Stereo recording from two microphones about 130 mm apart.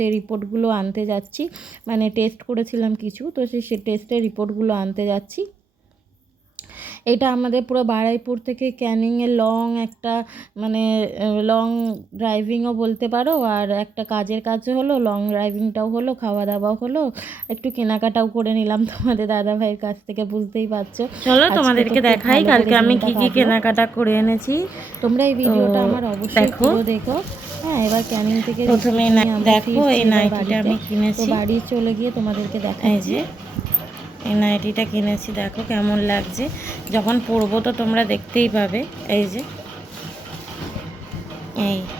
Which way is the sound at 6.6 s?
15° right (ahead or behind).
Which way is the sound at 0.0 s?
15° right (ahead or behind).